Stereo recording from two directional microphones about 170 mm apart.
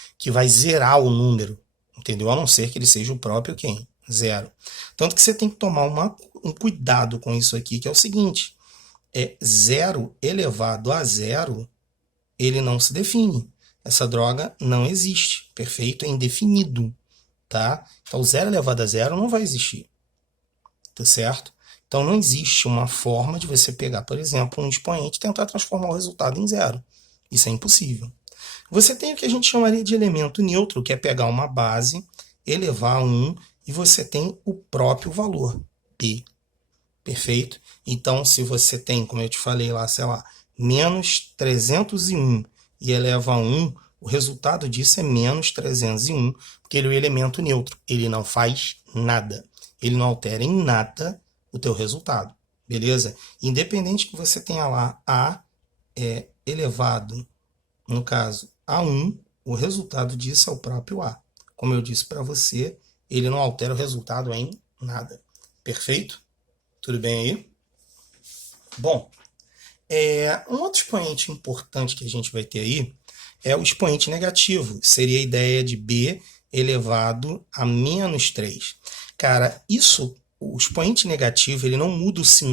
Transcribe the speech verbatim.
que vai zerar o número, entendeu? A não ser que ele seja o próprio quem? Zero. Tanto que você tem que tomar uma, um cuidado com isso aqui, que é o seguinte, é zero elevado a zero, ele não se define. Essa droga não existe, perfeito? É indefinido, tá? Então zero elevado a zero não vai existir, tá certo? Então não existe uma forma de você pegar, por exemplo, um expoente e tentar transformar o resultado em zero. Isso é impossível. Você tem o que a gente chamaria de elemento neutro, que é pegar uma base, elevar a um, e você tem o próprio valor, P. Perfeito? Então, se você tem, como eu te falei lá, sei lá, menos trezentos e um e eleva a um, o resultado disso é menos trezentos e um, porque ele é o elemento neutro. Ele não faz nada. Ele não altera em nada o teu resultado. Beleza? Independente que você tenha lá A é, elevado, no caso, a um, o resultado disso é o próprio A. Como eu disse para você, ele não altera o resultado em nada. Perfeito? Tudo bem aí? Bom, é, um outro expoente importante que a gente vai ter aí é o expoente negativo. Seria a ideia de B elevado a menos três. Cara, isso, o expoente negativo, ele não muda o sinal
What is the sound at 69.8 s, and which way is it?
Speech, 35° right (ahead or behind).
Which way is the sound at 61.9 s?
35° right (ahead or behind).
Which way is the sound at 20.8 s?
30° right (ahead or behind).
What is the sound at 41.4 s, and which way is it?
Speech, 35° right (ahead or behind).